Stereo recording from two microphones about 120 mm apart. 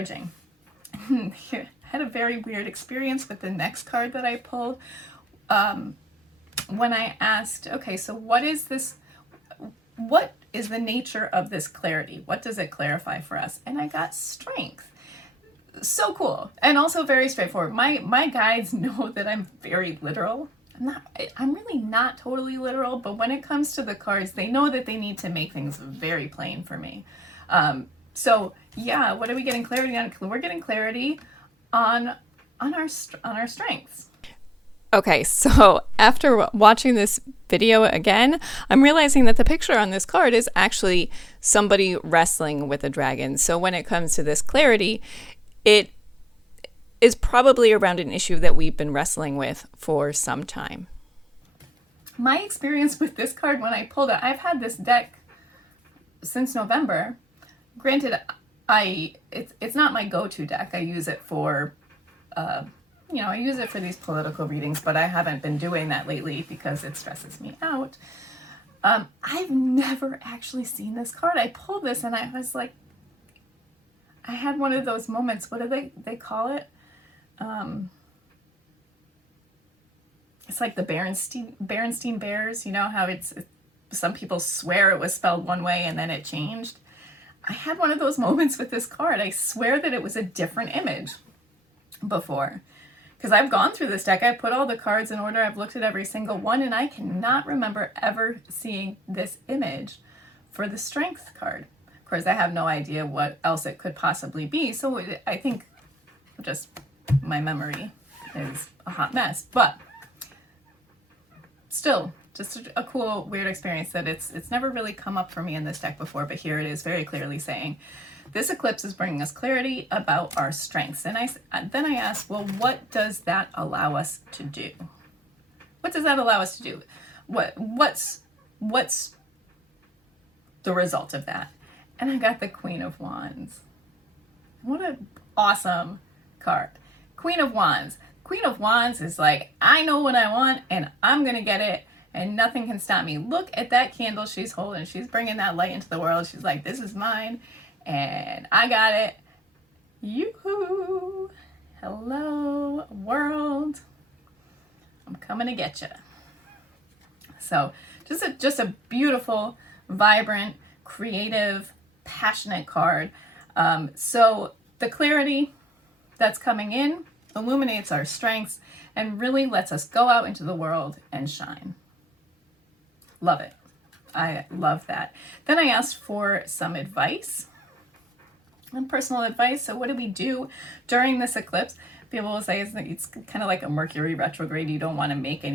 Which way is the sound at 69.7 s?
25° right (ahead or behind).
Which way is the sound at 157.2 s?
15° right (ahead or behind).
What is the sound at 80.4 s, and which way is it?
Speech, 20° right (ahead or behind).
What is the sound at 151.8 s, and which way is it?
Speech, 20° right (ahead or behind).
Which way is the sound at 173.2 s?
20° right (ahead or behind).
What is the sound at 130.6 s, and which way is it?
A woman's voice, 15° right (ahead or behind).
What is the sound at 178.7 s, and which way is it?
Speech, 30° right (ahead or behind).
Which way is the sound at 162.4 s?
20° right (ahead or behind).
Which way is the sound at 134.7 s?
25° right (ahead or behind).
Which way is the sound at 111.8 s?
15° right (ahead or behind).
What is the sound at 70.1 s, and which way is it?
Speech, 25° right (ahead or behind).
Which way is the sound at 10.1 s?
20° right (ahead or behind).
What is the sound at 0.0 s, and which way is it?
Speech, 25° right (ahead or behind).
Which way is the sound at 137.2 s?
25° right (ahead or behind).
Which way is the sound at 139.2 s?
25° right (ahead or behind).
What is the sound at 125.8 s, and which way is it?
Speech, 15° right (ahead or behind).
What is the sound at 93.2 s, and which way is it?
Speech, 15° right (ahead or behind).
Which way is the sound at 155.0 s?
20° right (ahead or behind).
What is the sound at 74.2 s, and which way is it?
Speech, 15° right (ahead or behind).